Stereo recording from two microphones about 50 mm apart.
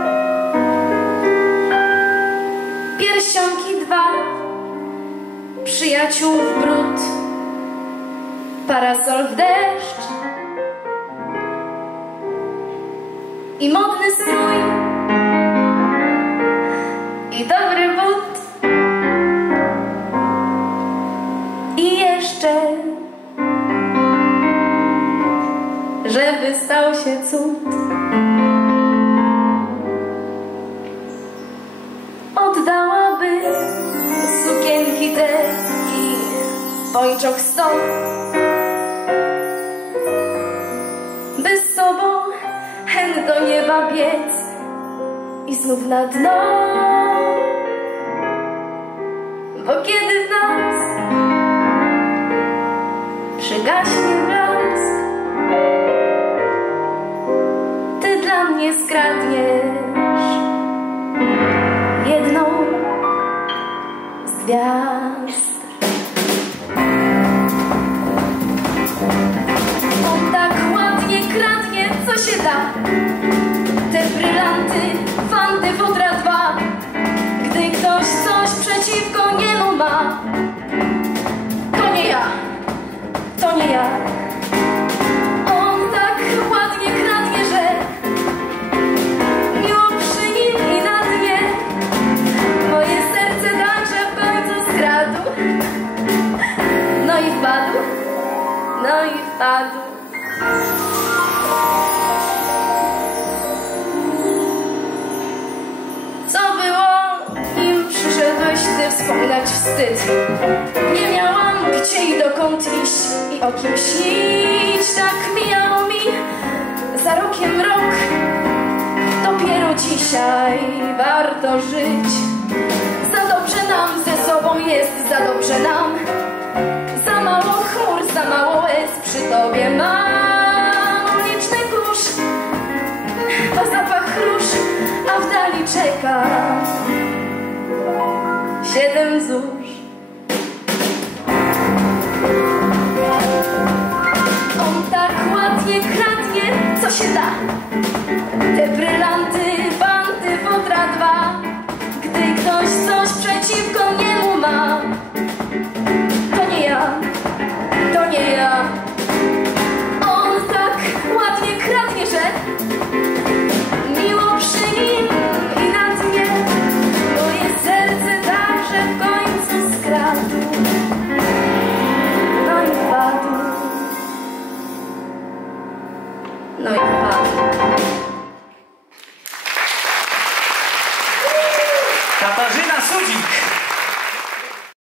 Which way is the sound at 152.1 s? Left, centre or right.
Left.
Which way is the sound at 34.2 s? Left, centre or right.
Left.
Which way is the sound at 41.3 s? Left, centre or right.
Left.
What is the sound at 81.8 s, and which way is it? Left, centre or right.
Music, left.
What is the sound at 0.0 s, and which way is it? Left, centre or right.
Music, left.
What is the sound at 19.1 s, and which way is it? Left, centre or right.
Music, centre.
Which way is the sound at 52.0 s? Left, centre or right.
Centre.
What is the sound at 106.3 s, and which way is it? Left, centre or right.
Music, left.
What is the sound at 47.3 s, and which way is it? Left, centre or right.
Music, centre.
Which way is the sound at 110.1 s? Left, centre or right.
Centre.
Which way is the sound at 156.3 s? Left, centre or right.
Left.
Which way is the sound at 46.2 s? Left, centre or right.
Left.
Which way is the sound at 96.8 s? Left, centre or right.
Left.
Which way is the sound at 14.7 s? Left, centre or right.
Centre.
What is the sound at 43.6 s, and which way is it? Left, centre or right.
A woman's voice, centre.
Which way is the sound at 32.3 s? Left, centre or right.
Left.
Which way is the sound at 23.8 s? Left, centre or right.
Left.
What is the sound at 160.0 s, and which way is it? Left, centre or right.
Music, left.